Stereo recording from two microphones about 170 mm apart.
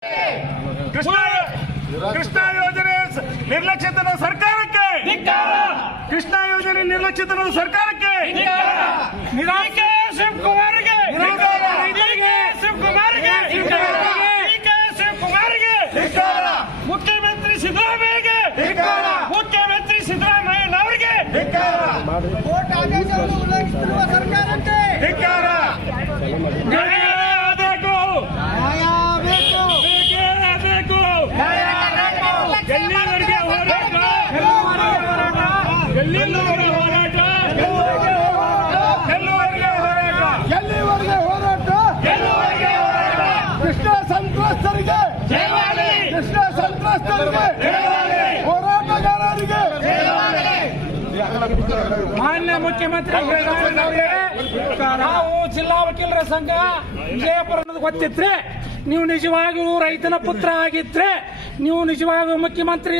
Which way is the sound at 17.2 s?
45° right (ahead or behind).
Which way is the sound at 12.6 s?
90° right.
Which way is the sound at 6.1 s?
15° left (ahead or behind).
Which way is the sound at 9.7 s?
90° right.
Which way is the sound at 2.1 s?
10° right (ahead or behind).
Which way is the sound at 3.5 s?
10° right (ahead or behind).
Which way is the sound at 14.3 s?
90° right.